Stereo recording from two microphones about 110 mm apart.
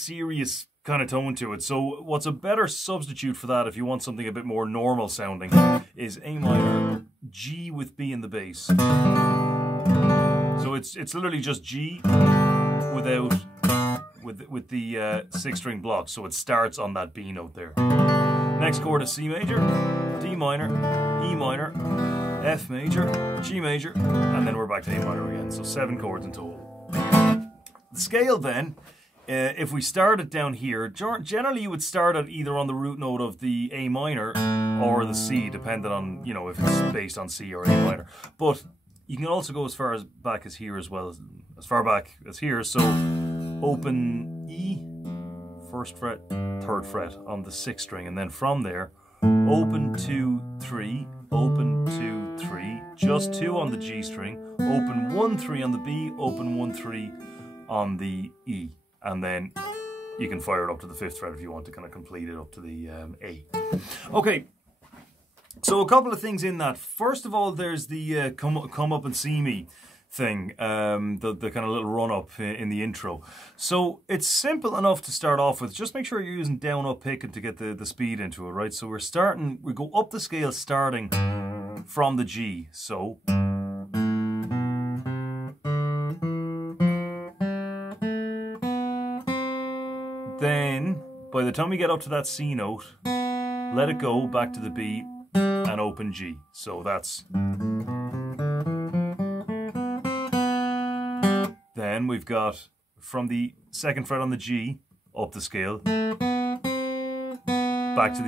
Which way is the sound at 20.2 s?
Centre (ahead or behind).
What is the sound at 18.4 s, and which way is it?
Speech, centre (ahead or behind).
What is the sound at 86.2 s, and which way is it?
Music, 50° left (ahead or behind).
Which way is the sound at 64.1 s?
15° right (ahead or behind).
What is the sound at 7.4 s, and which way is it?
Speech, centre (ahead or behind).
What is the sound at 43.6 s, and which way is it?
Speech, centre (ahead or behind).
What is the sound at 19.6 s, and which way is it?
Music, 30° left (ahead or behind).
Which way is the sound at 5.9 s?
Centre (ahead or behind).